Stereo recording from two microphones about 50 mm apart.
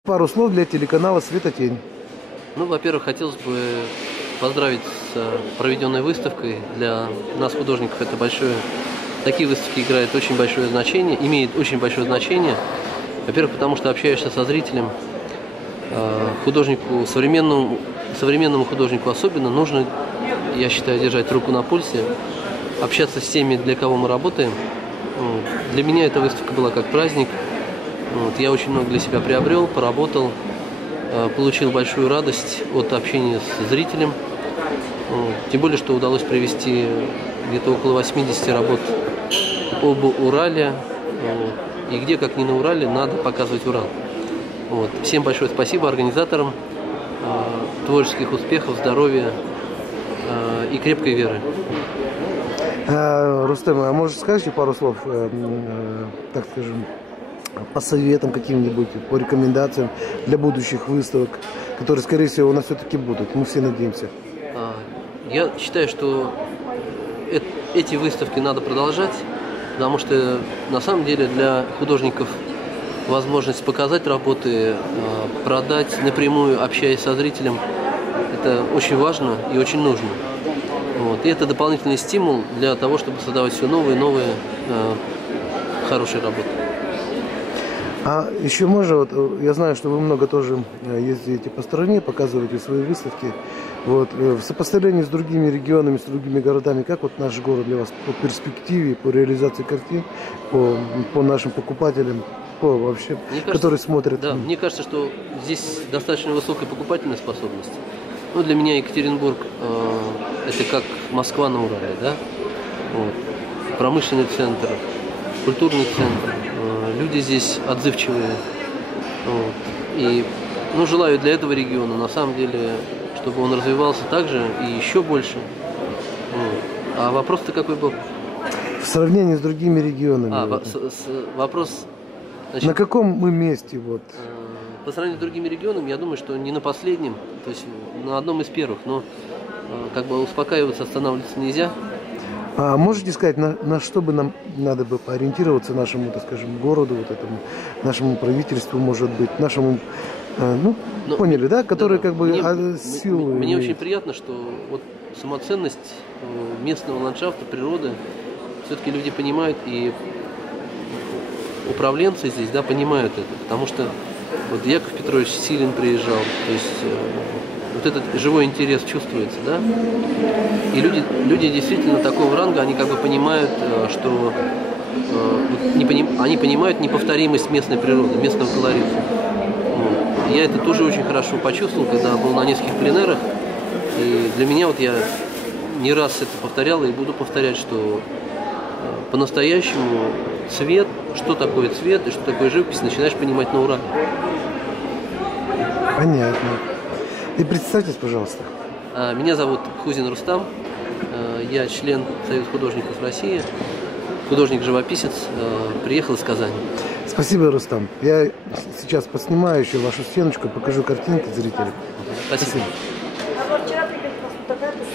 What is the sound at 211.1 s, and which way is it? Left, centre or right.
Speech, centre.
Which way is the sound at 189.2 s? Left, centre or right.
Centre.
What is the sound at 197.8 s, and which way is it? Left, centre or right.
Speech, left.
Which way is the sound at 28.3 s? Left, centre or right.
Centre.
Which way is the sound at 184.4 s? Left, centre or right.
Centre.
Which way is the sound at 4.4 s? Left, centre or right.
Centre.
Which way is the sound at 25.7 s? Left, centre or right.
Centre.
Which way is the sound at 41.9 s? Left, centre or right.
Centre.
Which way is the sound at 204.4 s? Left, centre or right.
Centre.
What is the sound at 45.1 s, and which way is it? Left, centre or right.
A man's voice, centre.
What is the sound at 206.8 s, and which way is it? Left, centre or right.
Speech, left.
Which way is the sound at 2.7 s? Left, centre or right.
Right.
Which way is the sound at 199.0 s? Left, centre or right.
Centre.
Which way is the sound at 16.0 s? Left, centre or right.
Centre.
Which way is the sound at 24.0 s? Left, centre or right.
Centre.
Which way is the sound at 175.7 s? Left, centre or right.
Centre.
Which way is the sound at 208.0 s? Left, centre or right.
Left.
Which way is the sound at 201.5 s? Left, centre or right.
Centre.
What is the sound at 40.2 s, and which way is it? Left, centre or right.
A man's voice, centre.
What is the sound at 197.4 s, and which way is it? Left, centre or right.
A woman's voice, left.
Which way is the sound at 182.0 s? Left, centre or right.
Centre.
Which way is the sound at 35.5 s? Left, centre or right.
Centre.